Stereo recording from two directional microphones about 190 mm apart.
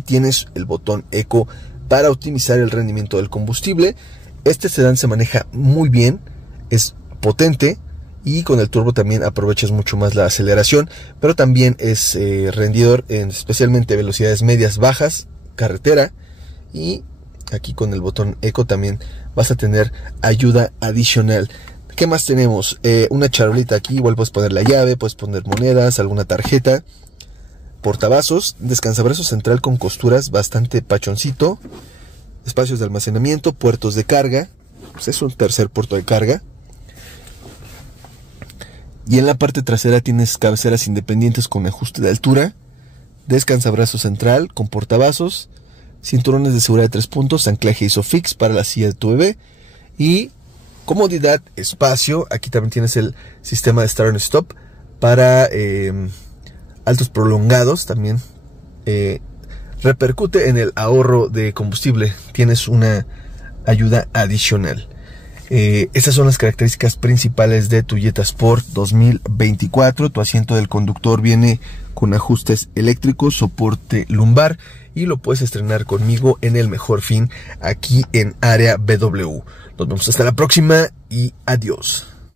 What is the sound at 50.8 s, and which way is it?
Speech, 30° right (ahead or behind).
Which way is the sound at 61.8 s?
5° right (ahead or behind).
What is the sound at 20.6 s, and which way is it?
Speech, 30° right (ahead or behind).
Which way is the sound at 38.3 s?
40° right (ahead or behind).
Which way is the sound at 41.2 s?
40° right (ahead or behind).